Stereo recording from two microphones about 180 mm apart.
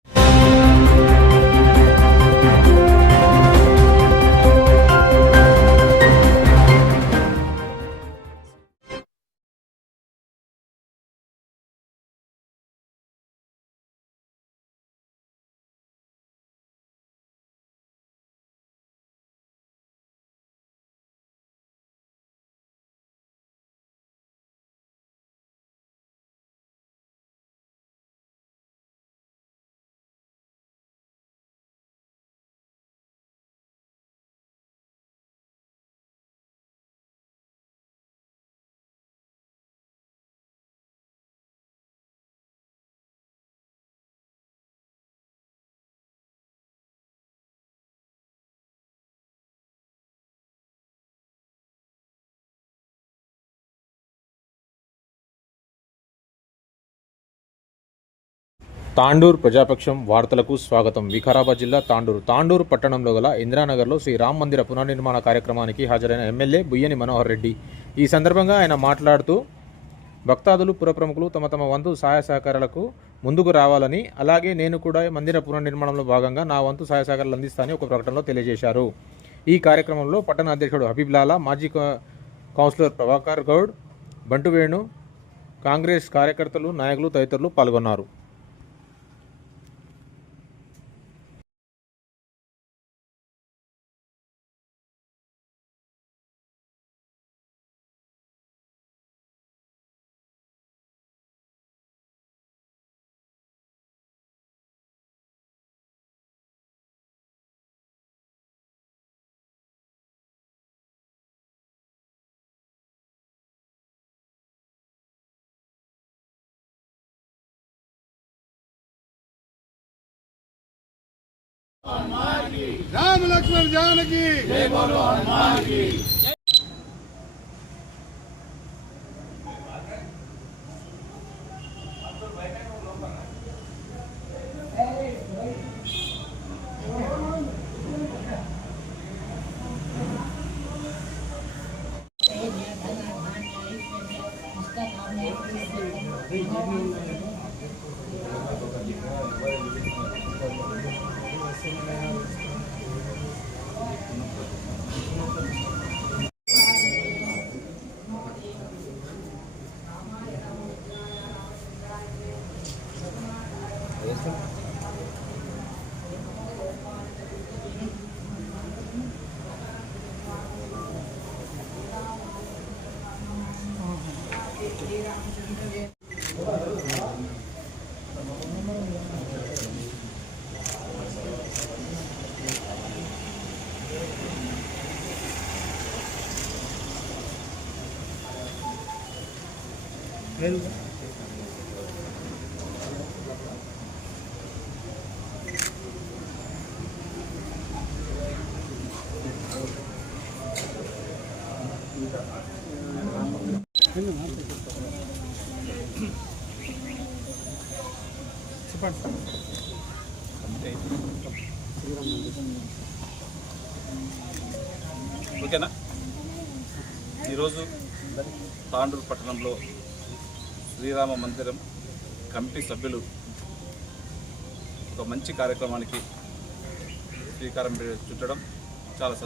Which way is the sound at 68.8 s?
55° left (ahead or behind).